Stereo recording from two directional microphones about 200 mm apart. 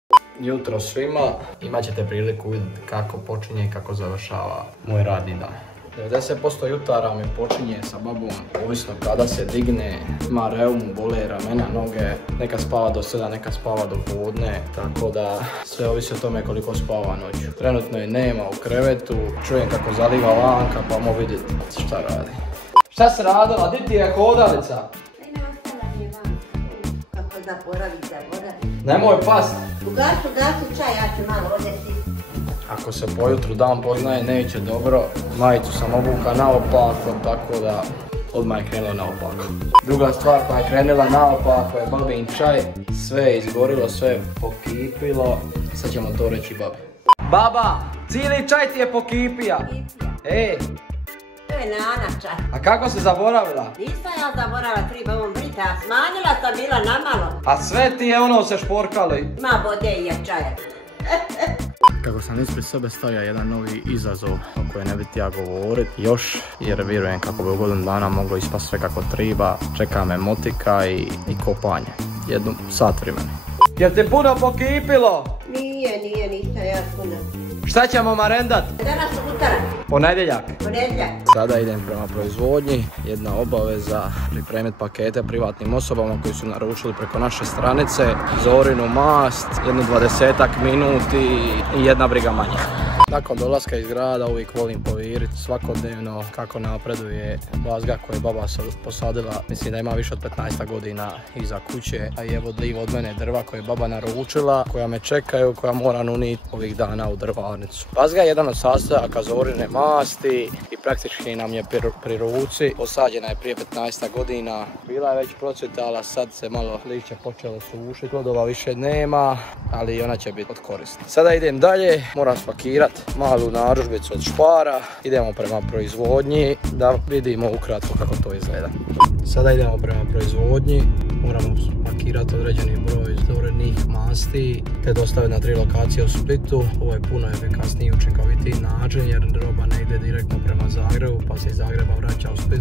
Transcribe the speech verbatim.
Jutro svima, imat ćete priliku vidjeti kako počinje i kako završava moj radni dan. devedeset posto jutara mi počinje sa babom, ovisno kada se digne, ima reum, bole ramena, noge, neka spava do sedam, neka spava do podne, tako da sve ovisi o tome koliko spava noću. Trenutno je nema u krevetu, čujem kako zaliva lanka pa mogu vidjeti šta radi. Šta se radila? Di ti je hodalica? Kako zaboravi, zaboravi. Nemoj past. Ugasu, ugasu čaj, ja ću malo odjeti. Ako se pojutru dan poznaje, neće dobro. Majicu sam obuka naopako, tako da odmah je krenulo naopako. Druga stvar koja je krenula naopako je babin čaj. Sve je izgorilo, sve je pokipilo. Sad ćemo to reći babi. Baba, cijeli čaj ti je pokipija. Ej. To je Nana čaj. A kako se zaboravila? Nisam ja zaboravila, treba ovom brita, a smanjila sam bila namalo. A sve ti je ono se šporkali. Ima vode i čaja. Kako sam ispred sebe stavio jedan novi izazov o kojem ne bi ti ja govorit još, jer vjerujem kako bi u godinu dana moglo ispast sve kako treba. Čeka me motika i, i kopanje. Jednu sat vremena. Jel ti puno pokipilo? Nije, nije, nisam ja puno. Šta ćemo marendat? Danas utara. Ponedjeljak. Ponedjeljak. Sada idem prema proizvodnji. Jedna obaveza pripremiti pakete privatnim osobama koji su naručili preko naše stranice. Zorinu mast, jedno dvadesetak minuti i jedna briga manja. Nakon dolaska iz grada uvijek volim poviriti svakodnevno kako napreduje bazga koju je baba posadila. Mislim da ima više od petnaest godina iza kuće. A je vodljiv od mene drva koje je baba naručila, koja me čekaju, koja moram uniti ovih dana u drvarnicu. Bazga je jedan od sastojaka zorine masti i praktički nam je pri ruci. Posađena je prije petnaest godina. Bila je već procvjetala, sad se malo lišće počelo sušiti. Plodova više nema, ali ona će biti od koristi. Sada idem dalje, moram spakirati malu narudžbicu od špara. Idemo prema proizvodnji da vidimo ukratko kako to izgleda. Sada idemo prema proizvodnji. Moramo spakirati određeni broj zorenih masti te dostaviti na tri lokacije u Splitu. Ovo je puno efikasniji i učinkovitiji način jer roba ne ide direktno prema Zagrebu pa se iz Zagreba vraća u Split.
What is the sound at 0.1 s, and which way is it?
A man's voice, 5° right (ahead or behind).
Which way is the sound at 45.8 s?
Centre (ahead or behind).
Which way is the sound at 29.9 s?
25° right (ahead or behind).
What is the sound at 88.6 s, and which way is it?
Speech, centre (ahead or behind).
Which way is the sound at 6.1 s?
5° right (ahead or behind).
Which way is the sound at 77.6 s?
15° left (ahead or behind).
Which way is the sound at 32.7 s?
Centre (ahead or behind).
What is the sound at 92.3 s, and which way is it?
Speech, 30° left (ahead or behind).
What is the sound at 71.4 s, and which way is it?
Speech, 5° right (ahead or behind).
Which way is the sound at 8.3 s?
Centre (ahead or behind).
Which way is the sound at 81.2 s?
Centre (ahead or behind).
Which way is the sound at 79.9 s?
10° left (ahead or behind).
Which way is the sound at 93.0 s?
Centre (ahead or behind).